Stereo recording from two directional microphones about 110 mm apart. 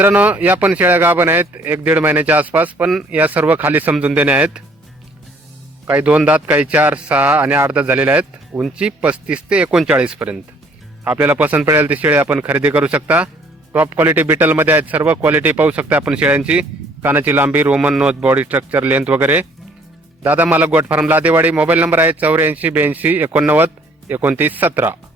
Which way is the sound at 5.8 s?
15° right (ahead or behind).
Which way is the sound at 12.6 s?
10° right (ahead or behind).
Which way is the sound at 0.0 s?
15° right (ahead or behind).